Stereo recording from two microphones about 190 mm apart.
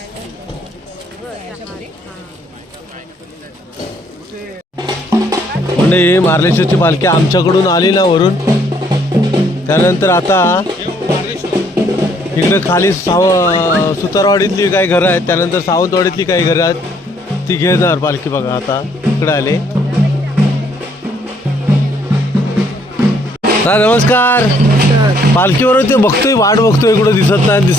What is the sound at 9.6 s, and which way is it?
Speech, 15° left (ahead or behind).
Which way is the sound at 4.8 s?
20° right (ahead or behind).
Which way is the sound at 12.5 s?
10° left (ahead or behind).